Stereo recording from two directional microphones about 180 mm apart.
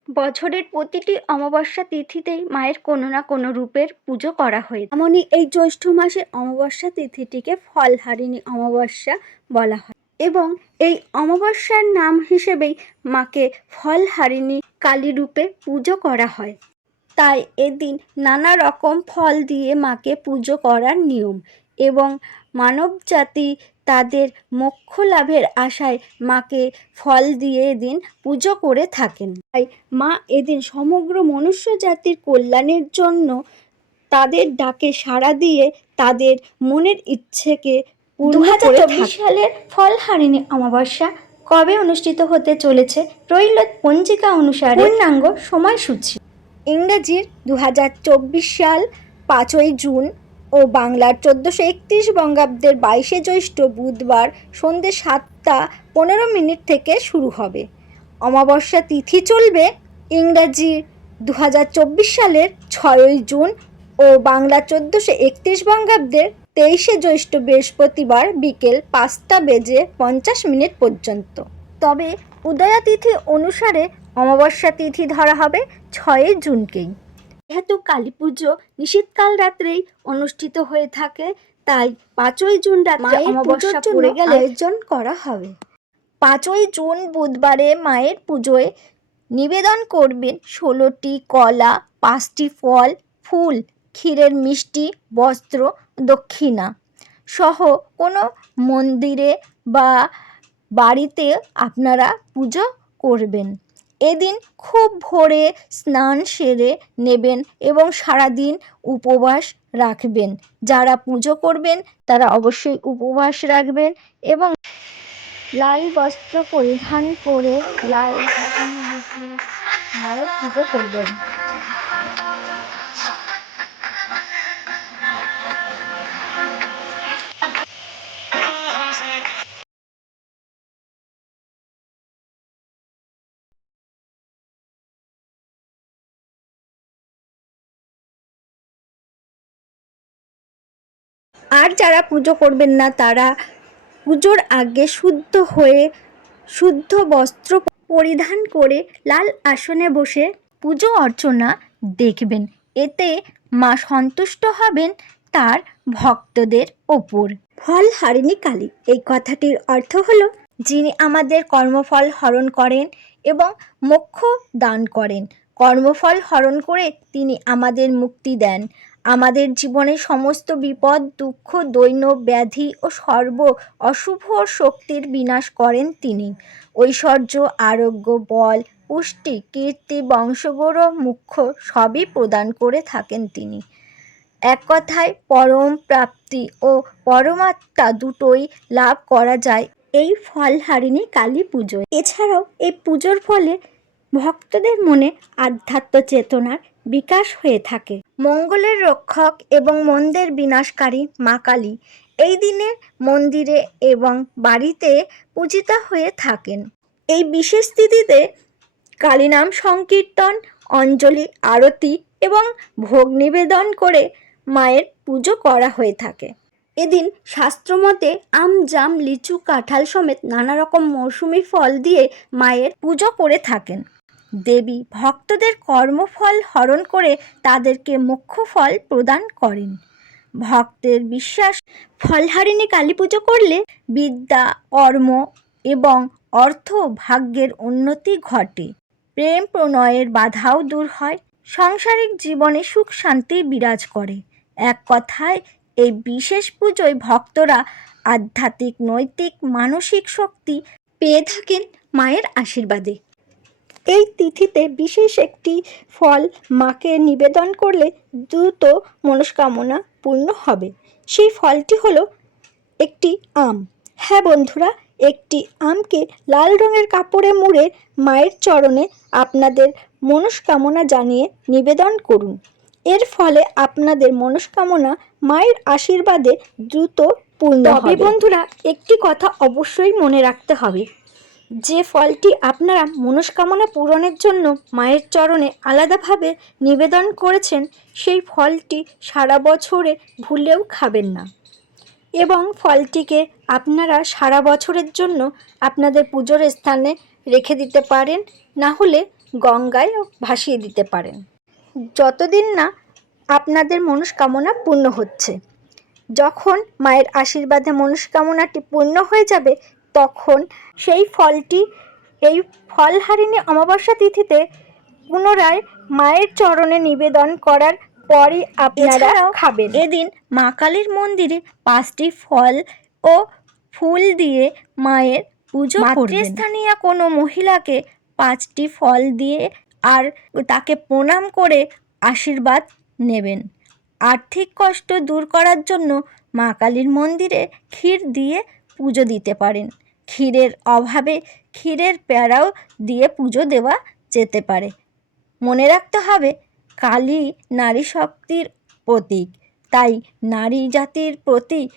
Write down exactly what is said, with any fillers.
বছরের প্রতিটি অমাবস্যা তিথিতেই মায়ের কোনো না কোনো রূপের পুজো করা হয়। এমনই এই জ্যৈষ্ঠ মাসের অমাবস্যা তিথিটিকে ফলহারিণী অমাবস্যা বলা হয় এবং এই অমাবস্যার নাম হিসেবেই মাকে ফলহারিণী কালী রূপে পুজো করা হয়। তাই এদিন নানা রকম ফল দিয়ে মাকে পুজো করার নিয়ম এবং মানবজাতি তাদের মোক্ষ লাভের আশায় মাকে ফল দিয়ে এদিন পুজো করে থাকেন। তাই মা এদিন সমগ্র মনুষ্য জাতির কল্যাণের জন্য তাদের ডাকে সাড়া দিয়ে তাদের মনের ইচ্ছেকে দু হাজার চব্বিশ সালের ফলহারিণী অমাবস্যা কবে অনুষ্ঠিত হতে চলেছে রইল পঞ্জিকা অনুসারে পূর্ণাঙ্গ সময়সূচি। ইংরেজির দু হাজার চব্বিশ সাল পাঁচই জুন ও বাংলার চোদ্দোশো একত্রিশ বঙ্গাব্দের বাইশে জ্যৈষ্ঠ বুধবার সন্ধ্যে সাতটা পনেরো মিনিট থেকে শুরু হবে। অমাবস্যা তিথি চলবে ইংরাজি দু হাজার চব্বিশ সালের ছয়ই জুন ও বাংলা চোদ্দোশো একত্রিশ বঙ্গাব্দের তেইশে জ্যৈষ্ঠ বৃহস্পতিবার বিকেল পাঁচটা বেজে পঞ্চাশ মিনিট পর্যন্ত। তবে উদয়া তিথি অনুসারে অমাবস্যা তিথি ধরা হবে ছয়ই জুনকেই। যেহেতু কালী পুজো নিশীথকাল রাত্রেই অনুষ্ঠিত হয়ে থাকে তাই পাঁচই জুন রাত্রে অমাবস্যা পড়ে গেলে আয়োজন করা হবে। পাঁচই জুন বুধবারে মায়ের পুজোয় নিবেদন করবেন ষোলোটি কলা, পাঁচটি ফল, ফুল, ক্ষীরের মিষ্টি, বস্ত্র, দক্ষিণা সহ কোনো মন্দিরে বা বাড়িতে আপনারা পুজো করবেন। এদিন খুব ভোরে স্নান সেরে নেবেন এবং সারাদিন উপবাস রাখবেন। যারা পুজো করবেন তারা অবশ্যই উপবাস রাখবেন এবং লাল বস্ত্র পরিধান করে লাল মায়ের পুজো করবেন। আর যারা পুজো করবেন না তারা পুজোর আগে শুদ্ধ হয়ে শুদ্ধ বস্ত্র পরিধান করে লাল আসনে বসে পুজো অর্চনা দেখবেন। এতে মা সন্তুষ্ট হবেন তার ভক্তদের ওপর। ফলহারিণী কালী এই কথাটির অর্থ হলো যিনি আমাদের কর্মফল হরণ করেন এবং মোক্ষ দান করেন। কর্মফল হরণ করে তিনি আমাদের মুক্তি দেন। আমাদের জীবনে সমস্ত বিপদ, দুঃখ, দৈন্য, ব্যাধি ও সর্ব অশুভ শক্তির বিনাশ করেন তিনি। ঐশ্বর্য, আরোগ্য, বল, পুষ্টি, কীর্তি, বংশগৌরব, মুখ্য সবই প্রদান করে থাকেন তিনি। এক কথায় পরম প্রাপ্তি ও পরমাত্মা দুটোই লাভ করা যায় এই ফলহারিণী কালী পুজোয়। এছাড়াও এই পুজোর ফলে ভক্তদের মনে আধ্যাত্ম চেতনার বিকাশ হয়ে থাকে। মঙ্গলের রক্ষক এবং মন্দের বিনাশকারী মা কালী এই দিনে মন্দিরে এবং বাড়িতে পূজিতা হয়ে থাকেন। এই বিশেষ তিথিতে কালী নাম সংকীর্তন, অঞ্জলি আরতি এবং ভোগ নিবেদন করে মায়ের পুজো করা হয়ে থাকে। এদিন শাস্ত্রমতে আম, জাম, লিচু, কাঁঠাল সমেত নানা রকম মৌসুমি ফল দিয়ে মায়ের পুজো করে থাকেন। দেবী ভক্তদের কর্মফল হরণ করে তাদেরকে মোক্ষ ফল প্রদান করেন। ভক্তের বিশ্বাস ফলহারিণী কালী পুজো করলে বিদ্যা, কর্ম এবং অর্থ ভাগ্যের উন্নতি ঘটে। প্রেম প্রণয়ের বাধাও দূর হয়, সাংসারিক জীবনে সুখ শান্তি বিরাজ করে। এক কথায় এই বিশেষ পুজোয় ভক্তরা আধ্যাত্মিক, নৈতিক, মানসিক শক্তি পেয়ে থাকেন মায়ের আশীর্বাদে। এই তিথিতে বিশেষ একটি ফল মাকে নিবেদন করলে দ্রুত মনস্কামনা পূর্ণ হবে। সেই ফলটি হলো একটি আম। হ্যাঁ বন্ধুরা, একটি আমকে লাল রঙের কাপড়ে মুড়ে মায়ের চরণে আপনাদের মনস্কামনা জানিয়ে নিবেদন করুন। এর ফলে আপনাদের মনস্কামনা মায়ের আশীর্বাদে দ্রুত পূর্ণ হবে। বন্ধুরা, একটি কথা অবশ্যই মনে রাখতে হবে, যে ফলটি আপনারা মনস্কামনা পূরণের জন্য মায়ের চরণে আলাদাভাবে নিবেদন করেছেন সেই ফলটি সারা বছরে ভুলেও খাবেন না এবং ফলটিকে আপনারা সারা বছরের জন্য আপনাদের পুজোর স্থানে রেখে দিতে পারেন, না হলে গঙ্গায় ভাসিয়ে দিতে পারেন, যতদিন না আপনাদের মনস্কামনা পূর্ণ হচ্ছে। যখন মায়ের আশীর্বাদে মনস্কামনাটি পূর্ণ হয়ে যাবে তখন সেই ফলটি এই ফলহারিণী অমাবস্যা তিথিতে পুনরায় মায়ের চরণে নিবেদন করার পরই আপনারা খাবেন। এদিন মা কালীর মন্দিরে পাঁচটি ফল ও ফুল দিয়ে মায়ের পুজো করবেন। মাতৃস্থানীয় কোনো মহিলাকে পাঁচটি ফল দিয়ে আর তাকে প্রণাম করে আশীর্বাদ নেবেন। আর্থিক কষ্ট দূর করার জন্য মা কালীর মন্দিরে ক্ষীর দিয়ে পুজো দিতে পারেন। ক্ষীরের অভাবে ক্ষীরের প্যাড়াও দিয়ে পুজো দেওয়া যেতে পারে। মনে রাখতে হবে, কালী নারী শক্তির প্রতীক, তাই নারী জাতির প্রতি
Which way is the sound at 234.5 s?
30° right (ahead or behind).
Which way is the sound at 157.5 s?
45° right (ahead or behind).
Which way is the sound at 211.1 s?
35° right (ahead or behind).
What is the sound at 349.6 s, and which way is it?
A woman's voice, 30° right (ahead or behind).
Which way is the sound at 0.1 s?
5° right (ahead or behind).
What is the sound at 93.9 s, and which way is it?
A woman's voice, 25° right (ahead or behind).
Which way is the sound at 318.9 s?
30° right (ahead or behind).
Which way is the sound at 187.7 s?
25° right (ahead or behind).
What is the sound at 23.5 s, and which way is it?
A woman's voice, 30° right (ahead or behind).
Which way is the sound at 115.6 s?
40° right (ahead or behind).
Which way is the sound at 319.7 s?
30° right (ahead or behind).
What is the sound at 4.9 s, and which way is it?
Speech, 25° right (ahead or behind).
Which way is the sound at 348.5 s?
25° right (ahead or behind).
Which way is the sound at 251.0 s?
45° right (ahead or behind).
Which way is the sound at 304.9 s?
20° right (ahead or behind).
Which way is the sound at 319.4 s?
15° right (ahead or behind).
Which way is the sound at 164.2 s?
30° right (ahead or behind).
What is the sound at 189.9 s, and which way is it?
A woman's voice, 35° right (ahead or behind).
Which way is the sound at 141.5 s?
45° right (ahead or behind).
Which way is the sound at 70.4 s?
20° right (ahead or behind).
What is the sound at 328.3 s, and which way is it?
A woman's voice, 30° right (ahead or behind).